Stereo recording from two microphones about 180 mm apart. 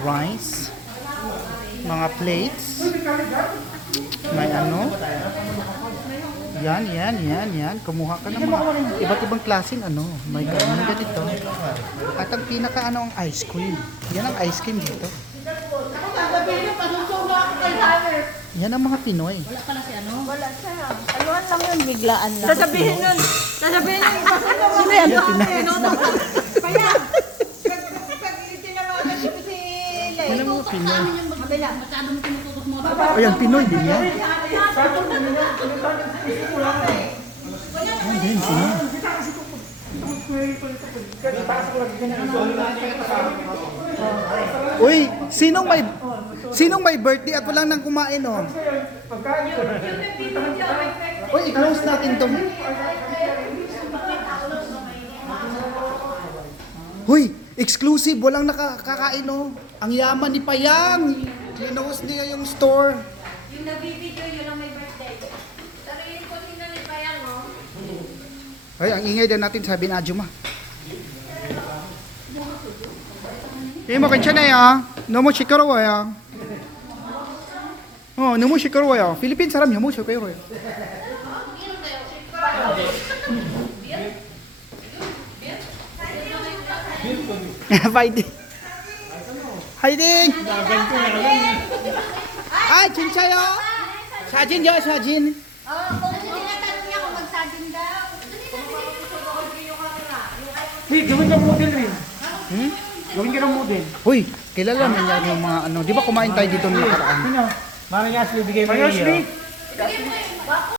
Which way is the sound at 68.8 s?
15° left (ahead or behind).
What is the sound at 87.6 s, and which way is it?
A man's voice, centre (ahead or behind).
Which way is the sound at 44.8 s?
15° left (ahead or behind).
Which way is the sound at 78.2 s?
5° left (ahead or behind).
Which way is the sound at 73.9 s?
5° left (ahead or behind).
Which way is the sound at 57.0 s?
15° left (ahead or behind).